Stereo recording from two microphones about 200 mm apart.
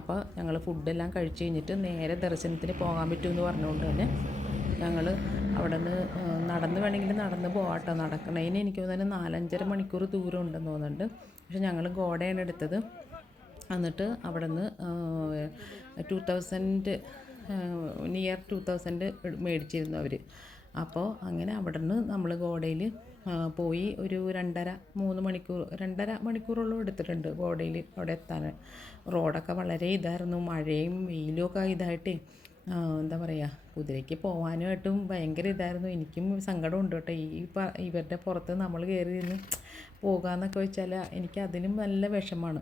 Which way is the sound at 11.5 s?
Centre (ahead or behind).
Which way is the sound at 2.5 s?
40° right (ahead or behind).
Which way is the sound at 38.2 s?
Centre (ahead or behind).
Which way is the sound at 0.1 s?
5° right (ahead or behind).